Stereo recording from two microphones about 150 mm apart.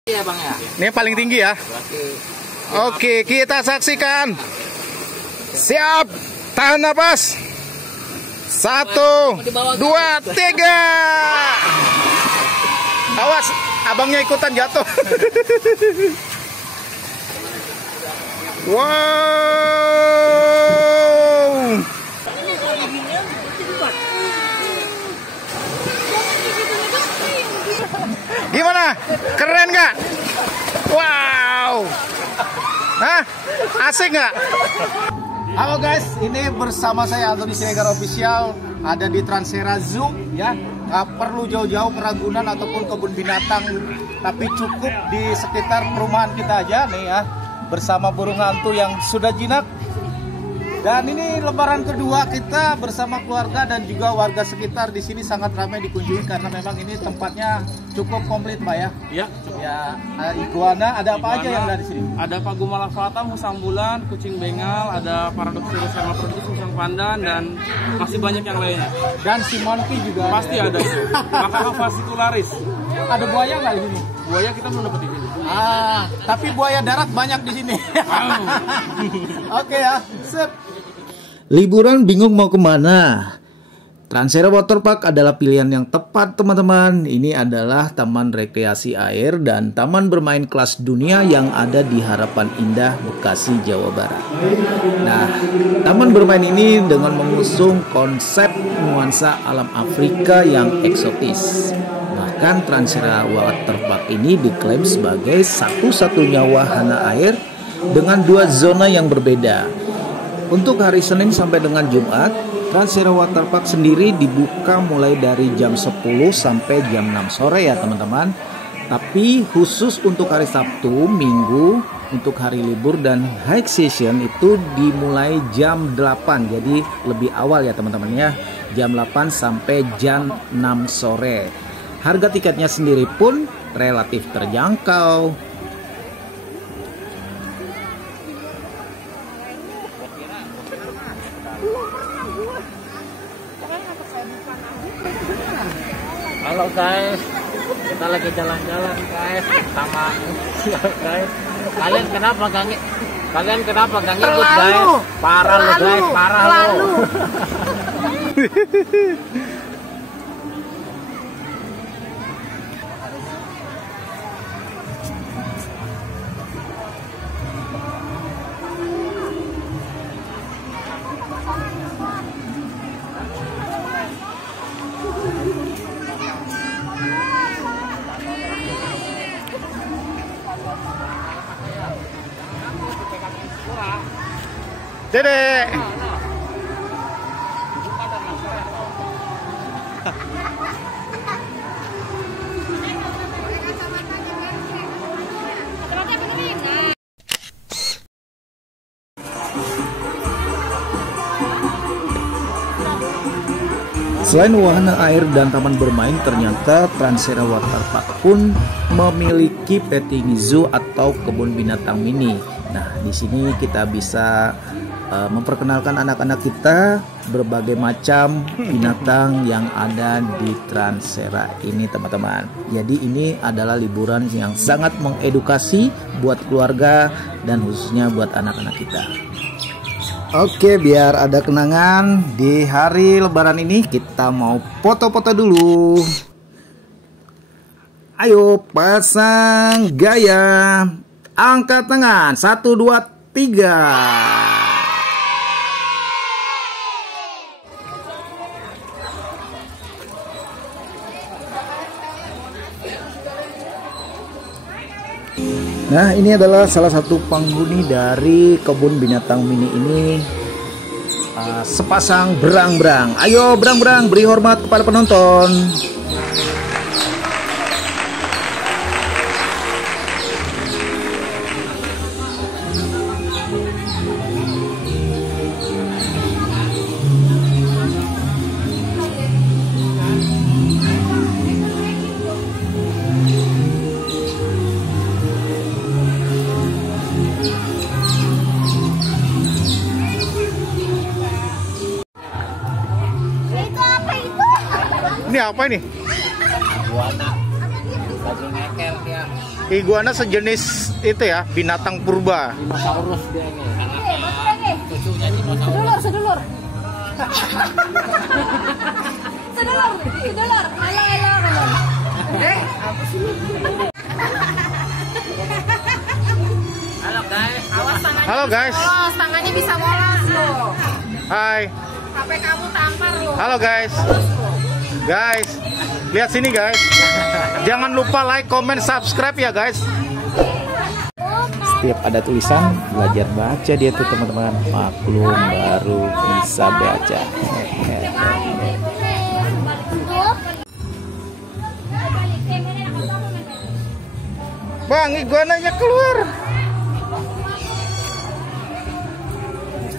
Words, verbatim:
Ya bang ya. Ini paling tinggi ya. Oke. Oke, kita saksikan. Siap, tahan napas. Satu, dua, tiga. Awas, abangnya ikutan jatuh. Wow. Gimana? Keren nggak? Wow. Hah? Asik nggak? Halo guys, ini bersama saya Antoni Siregar Official, ada di Transera Zoo ya. Nggak perlu jauh-jauh ke Ragunan ataupun kebun binatang, tapi cukup di sekitar perumahan kita aja nih ya, bersama burung hantu yang sudah jinak. Dan ini lebaran kedua kita bersama keluarga dan juga warga sekitar di sini sangat ramai dikunjungi karena memang ini tempatnya cukup komplit, Pak ya. Iya. Ya, ada iguana, ada apa iguana, aja yang ada di sini? Ada Paguma lactata, musang bulan, kucing bengal, ada Paradoxurus hermaphroditus, musang pandan dan masih banyak yang lainnya. Dan si monkey juga pasti ada. Macaca fascicularis. Ada buaya nggak di sini? Buaya kita belum dapat di sini. Ah, tapi buaya darat banyak di sini. Oke ya, sip. Liburan bingung mau kemana? Transera Waterpark adalah pilihan yang tepat teman-teman. Ini adalah taman rekreasi air dan taman bermain kelas dunia yang ada di Harapan Indah, Bekasi, Jawa Barat. Nah, taman bermain ini dengan mengusung konsep nuansa alam Afrika yang eksotis. Bahkan Transera Waterpark ini diklaim sebagai satu-satunya wahana air dengan dua zona yang berbeda. Untuk hari Senin sampai dengan Jumat, Transera Waterpark sendiri dibuka mulai dari jam sepuluh sampai jam enam sore ya teman-teman. Tapi khusus untuk hari Sabtu, Minggu, untuk hari libur dan high season itu dimulai jam delapan. Jadi lebih awal ya teman-teman ya, jam delapan sampai jam enam sore. Harga tiketnya sendiri pun relatif terjangkau. Halo guys, kita lagi jalan-jalan guys, sama guys. Kalian kenapa gak Kalian kenapa gak ngikut guys? Parah lo guys, parah lo. Dedek. Selain wahana air dan taman bermain, ternyata Transera Waterpark pun memiliki petting zoo atau kebun binatang mini. Nah, di sini kita bisa uh, memperkenalkan anak-anak kita berbagai macam binatang yang ada di Transera ini, teman-teman. Jadi ini adalah liburan yang sangat mengedukasi buat keluarga dan khususnya buat anak-anak kita. Oke, biar ada kenangan di hari Lebaran ini, kita mau foto-foto dulu. Ayo pasang gaya, angkat tangan, satu dua tiga. Nah, ini adalah salah satu penghuni dari kebun binatang mini ini. uh, Sepasang berang-berang. Ayo berang-berang, beri hormat kepada penonton. Ini apa ini? Iguana. Lagi ngeker dia. Iguana sejenis itu ya, binatang purba. Dinosaurus dia ini. Anaknya cucunya dinosaurus. Sedulur, sedulur. Sedulur, sedulur. Halo, halo, halo. Eh, apa sih lu? Halo guys. Awas tangannya. Halo guys. Bolos, tangannya bisa bolos loh. Hai. H P kamu tampar loh. Halo guys. Guys, lihat sini guys. Jangan lupa like, comment, subscribe ya guys. Setiap ada tulisan, belajar baca dia tuh teman-teman. Maklum baru bisa baca. Bang, iguananya keluar.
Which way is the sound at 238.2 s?
15° right (ahead or behind).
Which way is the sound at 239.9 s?
15° right (ahead or behind).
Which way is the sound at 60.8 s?
5° right (ahead or behind).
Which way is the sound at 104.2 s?
35° right (ahead or behind).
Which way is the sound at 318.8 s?
30° right (ahead or behind).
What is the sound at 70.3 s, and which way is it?
Speech, 15° left (ahead or behind).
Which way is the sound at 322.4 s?
25° right (ahead or behind).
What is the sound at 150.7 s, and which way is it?
Speech, 15° left (ahead or behind).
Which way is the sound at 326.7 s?
Centre (ahead or behind).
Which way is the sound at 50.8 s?
15° left (ahead or behind).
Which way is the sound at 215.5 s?
30° right (ahead or behind).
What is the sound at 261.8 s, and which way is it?
Speech, 5° right (ahead or behind).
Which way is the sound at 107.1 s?
40° right (ahead or behind).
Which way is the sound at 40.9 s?
5° right (ahead or behind).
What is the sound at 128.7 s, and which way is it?
Speech, 35° right (ahead or behind).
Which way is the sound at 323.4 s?
Centre (ahead or behind).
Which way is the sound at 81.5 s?
35° right (ahead or behind).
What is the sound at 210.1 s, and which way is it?
Speech, 40° right (ahead or behind).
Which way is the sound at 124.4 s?
35° right (ahead or behind).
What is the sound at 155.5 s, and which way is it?
Speech, 5° left (ahead or behind).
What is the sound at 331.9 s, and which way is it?
Speech, 40° right (ahead or behind).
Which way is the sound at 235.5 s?
Centre (ahead or behind).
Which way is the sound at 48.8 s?
15° left (ahead or behind).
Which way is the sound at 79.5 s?
15° right (ahead or behind).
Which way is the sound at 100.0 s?
35° right (ahead or behind).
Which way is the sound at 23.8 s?
25° left (ahead or behind).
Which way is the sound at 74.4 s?
10° left (ahead or behind).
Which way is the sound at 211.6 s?
35° right (ahead or behind).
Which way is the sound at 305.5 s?
40° left (ahead or behind).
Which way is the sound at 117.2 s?
40° right (ahead or behind).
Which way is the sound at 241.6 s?
15° right (ahead or behind).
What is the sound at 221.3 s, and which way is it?
Speech, 25° right (ahead or behind).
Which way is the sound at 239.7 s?
Centre (ahead or behind).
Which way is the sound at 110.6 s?
35° right (ahead or behind).